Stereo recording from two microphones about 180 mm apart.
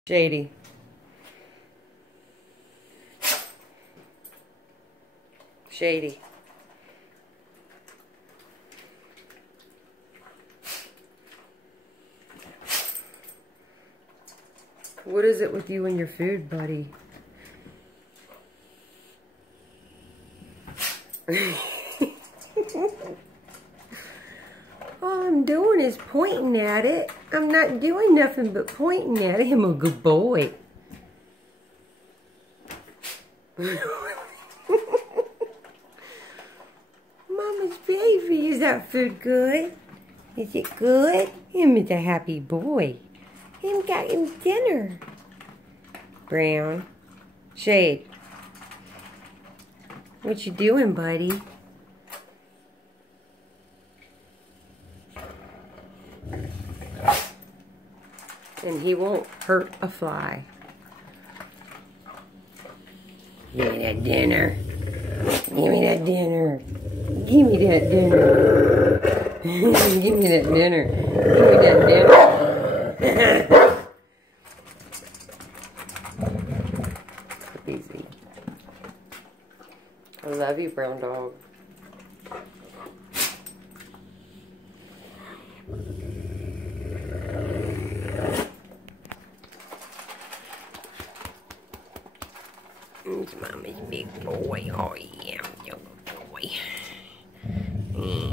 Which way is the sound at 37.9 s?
20° right (ahead or behind).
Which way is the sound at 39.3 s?
10° right (ahead or behind).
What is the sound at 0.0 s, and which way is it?
Speech, 80° right.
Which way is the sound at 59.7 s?
15° right (ahead or behind).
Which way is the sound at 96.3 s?
Centre (ahead or behind).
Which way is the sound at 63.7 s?
30° right (ahead or behind).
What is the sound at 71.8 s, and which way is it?
Speech, 20° right (ahead or behind).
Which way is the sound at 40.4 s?
15° right (ahead or behind).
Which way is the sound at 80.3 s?
20° right (ahead or behind).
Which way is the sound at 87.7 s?
15° left (ahead or behind).